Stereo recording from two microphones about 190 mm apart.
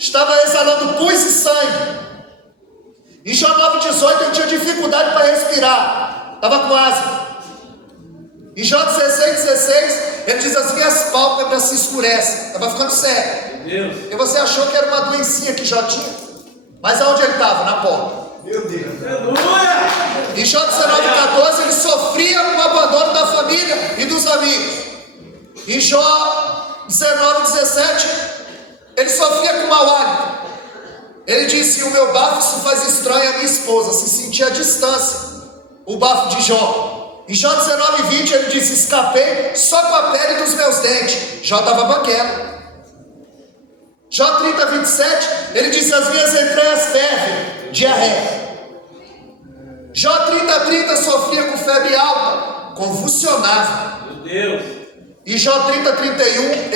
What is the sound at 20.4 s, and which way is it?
Speech, 25° right (ahead or behind).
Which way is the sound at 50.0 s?
25° right (ahead or behind).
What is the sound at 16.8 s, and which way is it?
Speech, 25° right (ahead or behind).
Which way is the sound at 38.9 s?
25° right (ahead or behind).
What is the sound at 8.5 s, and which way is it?
Speech, 25° right (ahead or behind).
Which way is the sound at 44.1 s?
25° right (ahead or behind).